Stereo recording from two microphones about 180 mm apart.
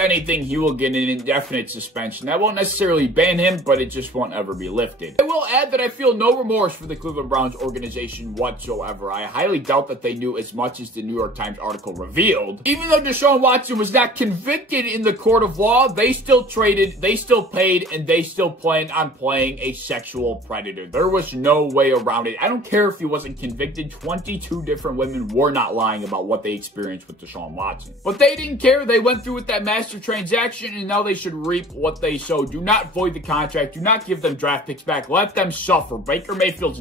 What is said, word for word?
anything, he will get an indefinite suspension. That won't necessarily ban him, but it just won't ever be lifted. I will add that I feel no remorse for the Cleveland Browns organization whatsoever. I highly doubt that they knew as much as the New York Times article revealed. Even though Deshaun Watson was not convicted in the court of law, they still traded, they still paid, and they still planned on playing a sexual predator. There was no way around it. I don't care if he wasn't convicted. twenty-two different women were not lying about what they experienced with Deshaun Watson. But they didn't care. They went through with that master transaction, and now they should reap what they sow. Do not void the contract. Do not give them draft picks back. Let them suffer. Baker Mayfield's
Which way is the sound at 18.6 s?
10° right (ahead or behind).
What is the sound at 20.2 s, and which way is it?
Speech, 20° right (ahead or behind).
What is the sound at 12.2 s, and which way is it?
Speech, 10° right (ahead or behind).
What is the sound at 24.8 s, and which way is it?
Speech, 20° right (ahead or behind).